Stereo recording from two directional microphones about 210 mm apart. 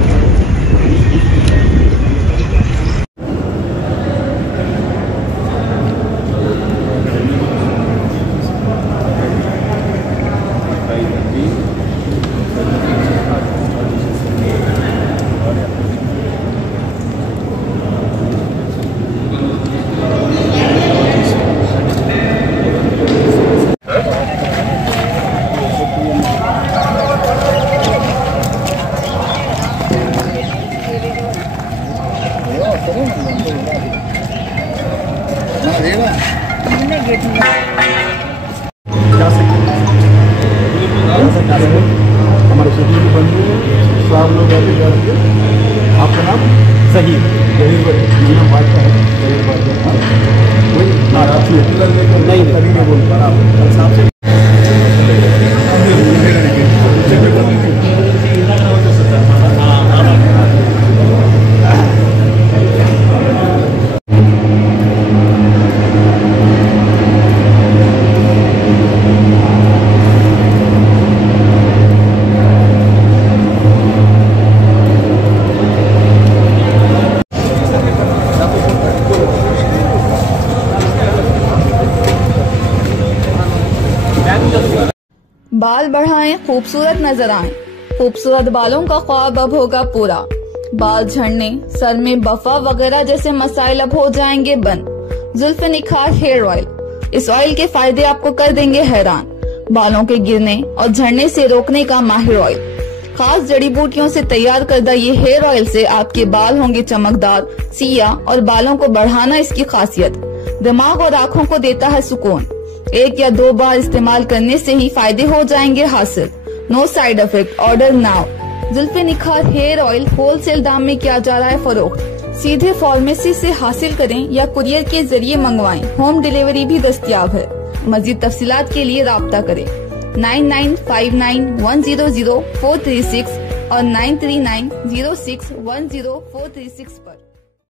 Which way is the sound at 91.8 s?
25° left (ahead or behind).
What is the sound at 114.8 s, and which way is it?
A woman's voice, 40° left (ahead or behind).